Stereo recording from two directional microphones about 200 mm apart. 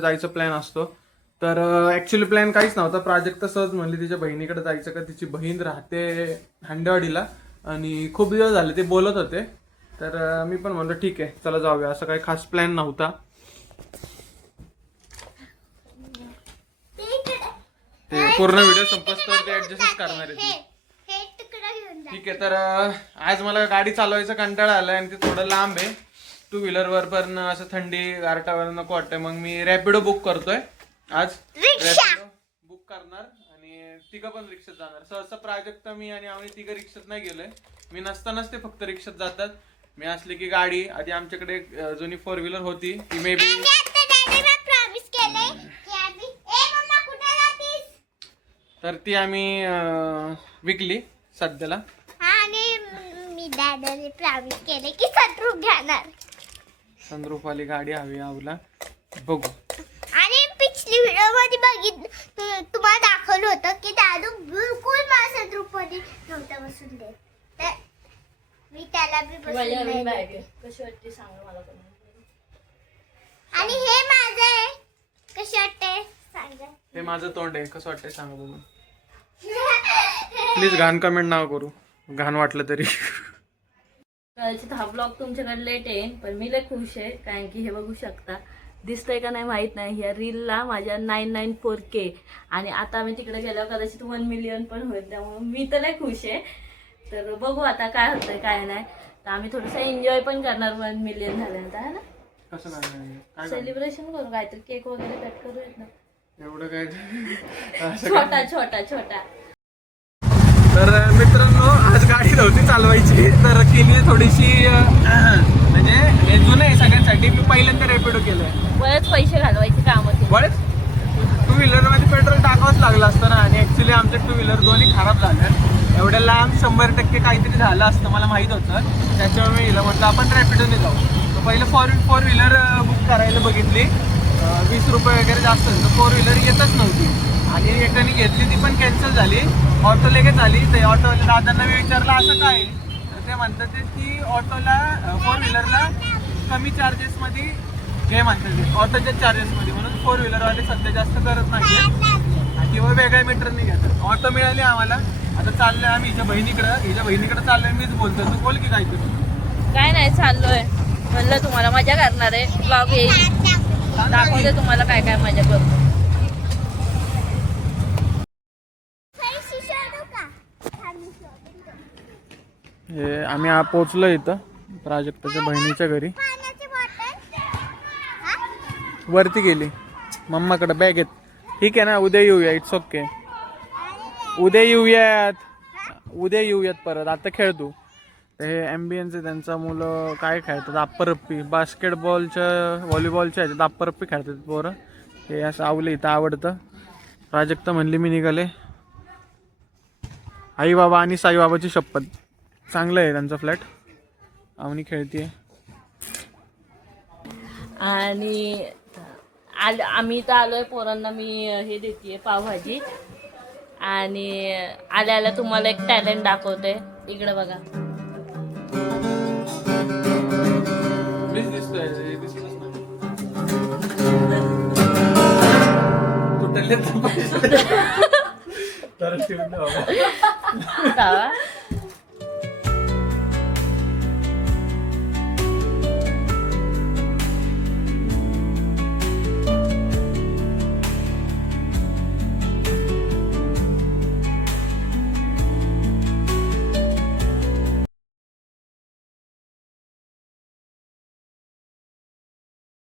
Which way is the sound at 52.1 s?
25° left (ahead or behind).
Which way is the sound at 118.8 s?
Centre (ahead or behind).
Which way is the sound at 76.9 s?
Centre (ahead or behind).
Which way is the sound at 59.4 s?
15° left (ahead or behind).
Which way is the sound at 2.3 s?
Centre (ahead or behind).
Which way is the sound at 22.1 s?
5° right (ahead or behind).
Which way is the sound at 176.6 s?
5° left (ahead or behind).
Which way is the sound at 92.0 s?
10° left (ahead or behind).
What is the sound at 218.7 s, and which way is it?
Guitar, centre (ahead or behind).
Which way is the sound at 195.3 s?
10° left (ahead or behind).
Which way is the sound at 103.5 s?
15° left (ahead or behind).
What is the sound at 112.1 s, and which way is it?
A woman's voice, 10° left (ahead or behind).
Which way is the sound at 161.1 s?
5° left (ahead or behind).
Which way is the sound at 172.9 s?
10° left (ahead or behind).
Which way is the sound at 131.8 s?
10° left (ahead or behind).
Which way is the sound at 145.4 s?
10° left (ahead or behind).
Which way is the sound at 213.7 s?
5° right (ahead or behind).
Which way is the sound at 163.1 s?
55° left (ahead or behind).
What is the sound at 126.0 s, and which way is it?
Speech, 10° left (ahead or behind).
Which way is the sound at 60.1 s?
30° left (ahead or behind).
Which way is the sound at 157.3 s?
15° left (ahead or behind).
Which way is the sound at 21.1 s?
15° left (ahead or behind).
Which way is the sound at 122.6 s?
15° left (ahead or behind).